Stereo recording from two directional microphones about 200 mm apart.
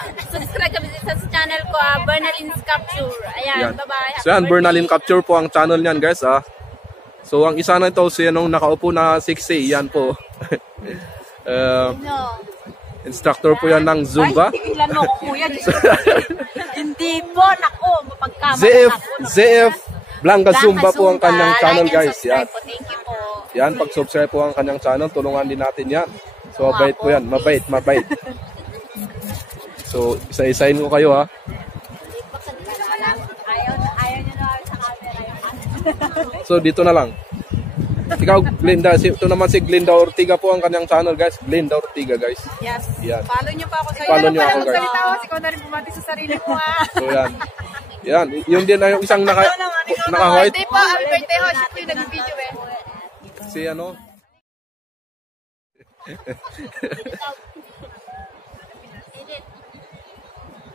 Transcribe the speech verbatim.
Subscribe kami sa channel ko, uh, Bernalin's Capture. Ayan, bye-bye. So yan, Bernalin Capture po ang channel niyan guys. Ah. So ang isa na ito, si anong nakaupo na sexy, yan po. uh, instructor po yan ng Zumba. Ay, tigilan mo ko kuya. Hindi po, naku, mapagkamali Z F, Z F Blanca Zumba po ang kanyang channel guys. Yan. Thank you po. Yan, pag-subscribe po ang kanyang channel, tulungan din natin yan. So mabait po yan, mabait, mabait. So isa-isahin ko kayo ha. So dito na lang. Ikaw Glinda, ito naman si Glinda Ortiga po ang kanyang channel guys. Glinda Ortiga guys. Yes. Yan. Follow niyo pa ako sa Follow niyo ako guys. Ikaw na rin bumati sa sarili mo ha. So yan. Yan, yung din na yung isang naka naka-white. Hindi po, happy birthday ho, siya po yung nag-video eh. Si ano?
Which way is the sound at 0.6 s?
Centre (ahead or behind).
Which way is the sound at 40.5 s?
5° right (ahead or behind).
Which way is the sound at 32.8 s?
50° left (ahead or behind).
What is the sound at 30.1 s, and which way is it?
Speech, 5° right (ahead or behind).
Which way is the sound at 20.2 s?
5° right (ahead or behind).